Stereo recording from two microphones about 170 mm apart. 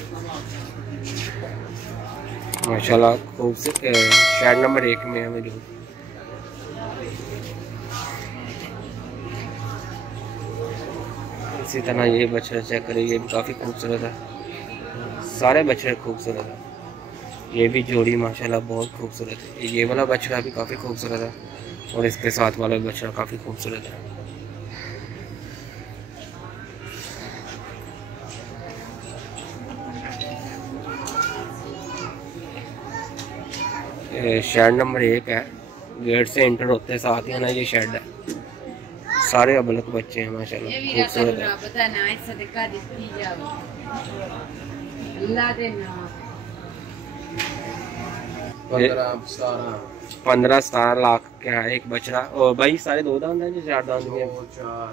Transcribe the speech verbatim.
माशाल्लाह खूब shade number एक में है मौजूद। इसी तरह ये बछड़ा चेक करें, ये भी काफ़ी खूबसूरत है, सारे बछड़े खूबसूरत है। ये भी जोड़ी माशाल्लाह बहुत खूबसूरत है। ये वाला बछड़ा भी काफ़ी खूबसूरत है और इसके साथ वाला बछड़ा काफ़ी खूबसूरत है। शेड नंबर एक है, गेट से एंटर होते साथ ही है ना ये शेड है। सारे अबलक बच्चे हैं माशाल्लाह, खूबसूरत है। पंद्रह सतारह लाख क्या है एक बछड़ा। और भाई सारे दो दांत हैं जो चार दांत में?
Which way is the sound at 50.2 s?
15° left (ahead or behind).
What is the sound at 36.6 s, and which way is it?
Speech, 30° left (ahead or behind).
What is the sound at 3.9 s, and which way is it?
Bell, centre (ahead or behind).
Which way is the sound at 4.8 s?
10° left (ahead or behind).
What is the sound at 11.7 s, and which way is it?
A man's voice, 10° left (ahead or behind).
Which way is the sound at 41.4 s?
45° left (ahead or behind).